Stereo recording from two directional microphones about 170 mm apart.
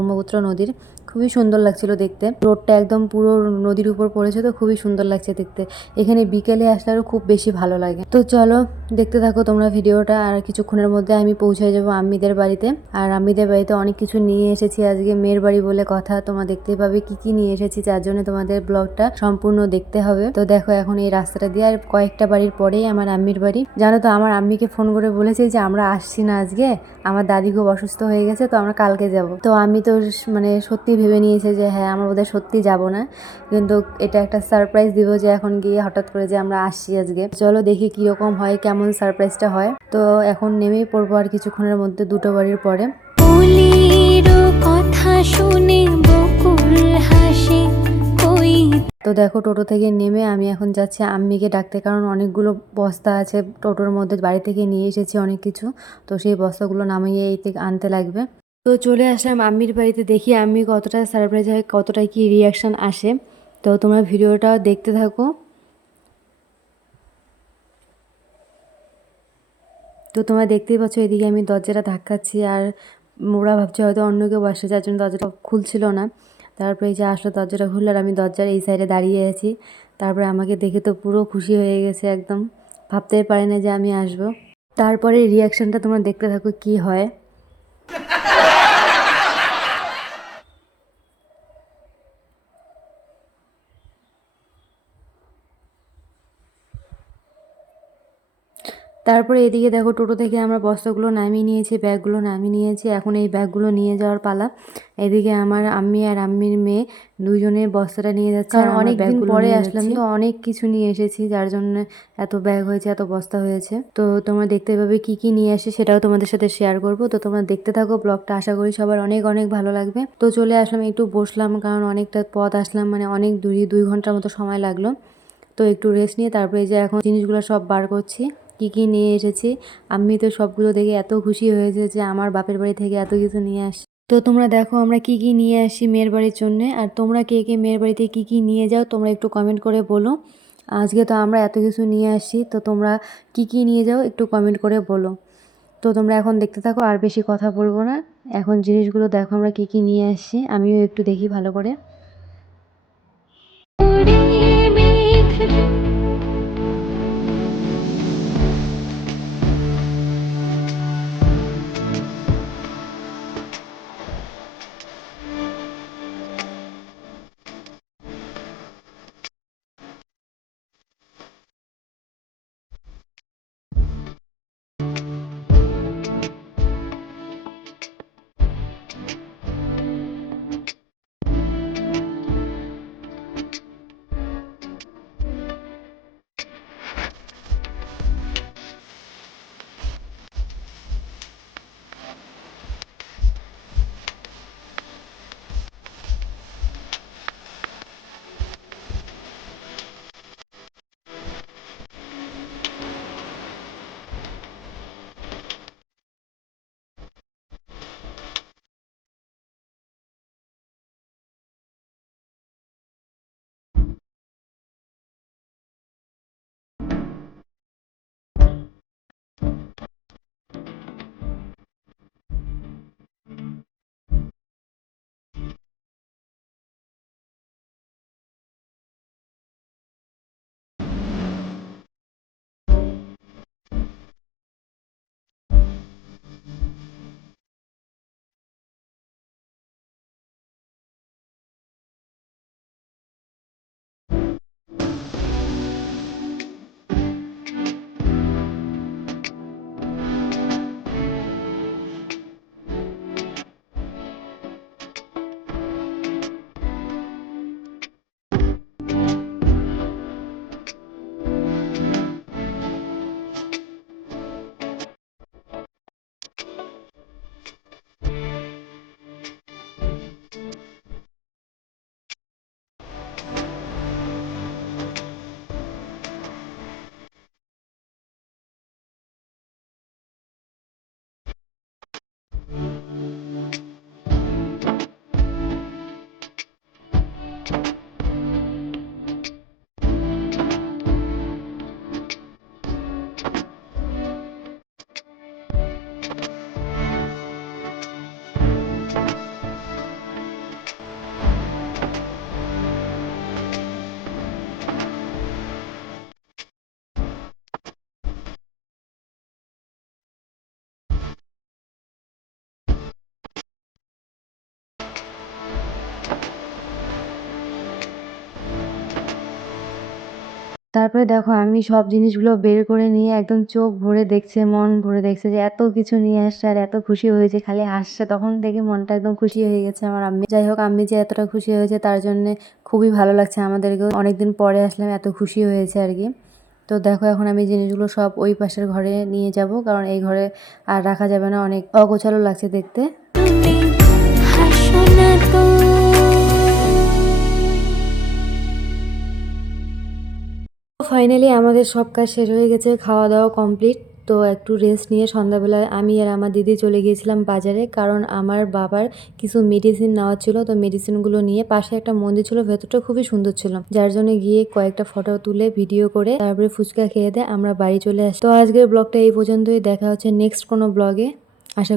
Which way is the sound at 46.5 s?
Centre (ahead or behind).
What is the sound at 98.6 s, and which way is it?
A woman's voice, 30° right (ahead or behind).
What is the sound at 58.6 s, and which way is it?
Speech, 50° right (ahead or behind).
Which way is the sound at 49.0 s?
25° right (ahead or behind).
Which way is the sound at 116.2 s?
40° right (ahead or behind).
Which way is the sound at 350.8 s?
30° right (ahead or behind).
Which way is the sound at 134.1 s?
45° right (ahead or behind).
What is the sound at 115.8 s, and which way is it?
Speech, 40° right (ahead or behind).